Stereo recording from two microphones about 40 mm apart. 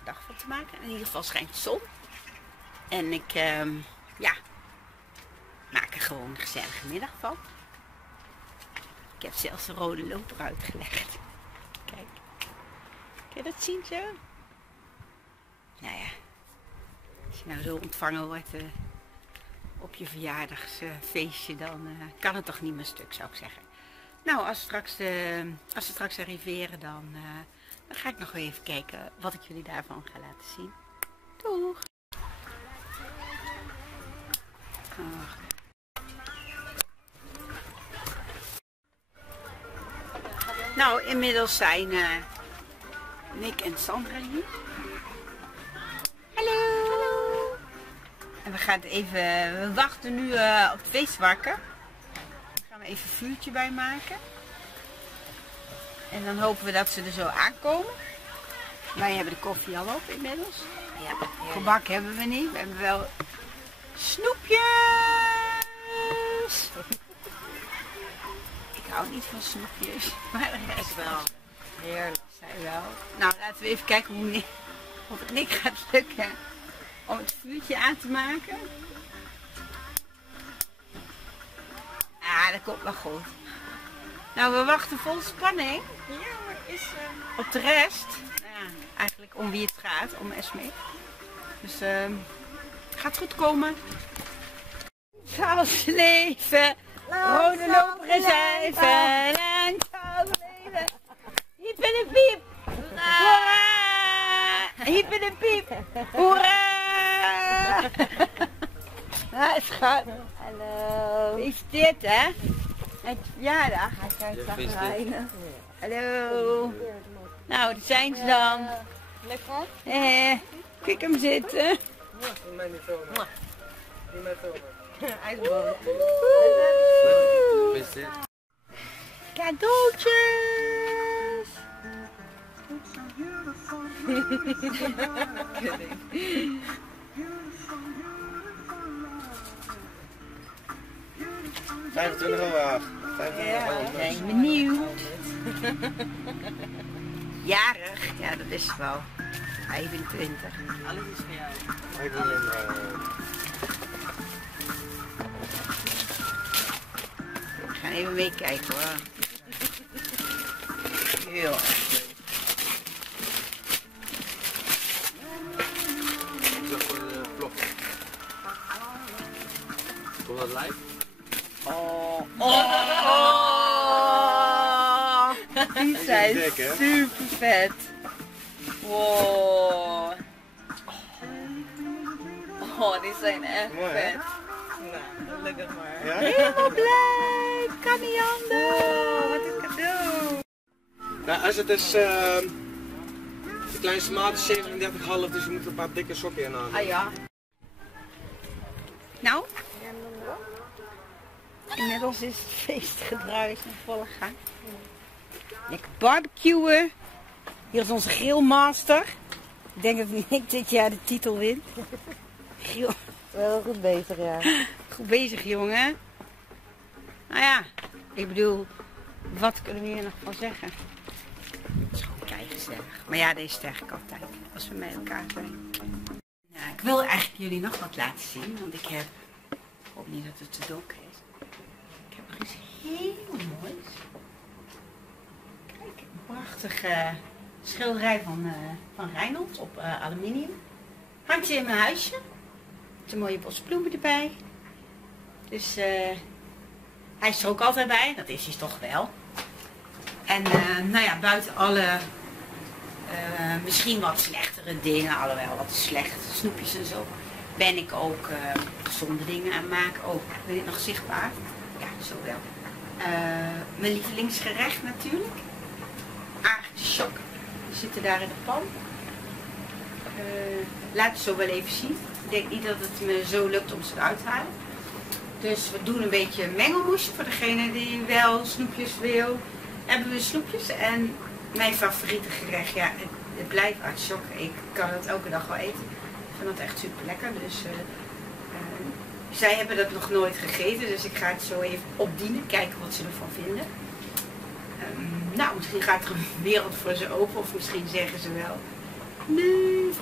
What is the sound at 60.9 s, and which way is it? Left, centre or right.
Speech, centre.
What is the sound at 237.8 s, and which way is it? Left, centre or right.
Speech, left.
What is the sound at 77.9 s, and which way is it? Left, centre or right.
Speech, centre.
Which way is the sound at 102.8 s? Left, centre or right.
Centre.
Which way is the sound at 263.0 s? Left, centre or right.
Centre.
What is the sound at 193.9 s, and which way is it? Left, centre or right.
Speech, centre.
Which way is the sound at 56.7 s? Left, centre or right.
Right.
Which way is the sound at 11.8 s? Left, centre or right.
Left.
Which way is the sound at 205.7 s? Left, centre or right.
Left.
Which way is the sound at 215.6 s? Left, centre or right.
Centre.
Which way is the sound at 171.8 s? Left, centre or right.
Centre.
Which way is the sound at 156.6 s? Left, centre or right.
Centre.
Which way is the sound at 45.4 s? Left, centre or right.
Centre.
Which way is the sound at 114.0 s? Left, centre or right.
Right.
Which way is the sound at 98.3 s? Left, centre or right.
Left.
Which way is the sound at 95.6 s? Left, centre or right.
Left.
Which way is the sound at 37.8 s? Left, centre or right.
Centre.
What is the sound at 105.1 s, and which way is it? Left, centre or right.
Speech, centre.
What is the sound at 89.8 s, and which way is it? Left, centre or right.
Speech, centre.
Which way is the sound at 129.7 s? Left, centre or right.
Centre.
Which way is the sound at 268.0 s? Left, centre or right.
Centre.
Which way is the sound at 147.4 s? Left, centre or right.
Right.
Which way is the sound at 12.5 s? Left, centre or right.
Centre.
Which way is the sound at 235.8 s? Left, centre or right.
Centre.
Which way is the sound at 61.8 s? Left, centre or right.
Centre.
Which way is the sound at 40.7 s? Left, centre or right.
Centre.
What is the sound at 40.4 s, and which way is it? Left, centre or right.
Chicken, centre.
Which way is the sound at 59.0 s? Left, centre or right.
Centre.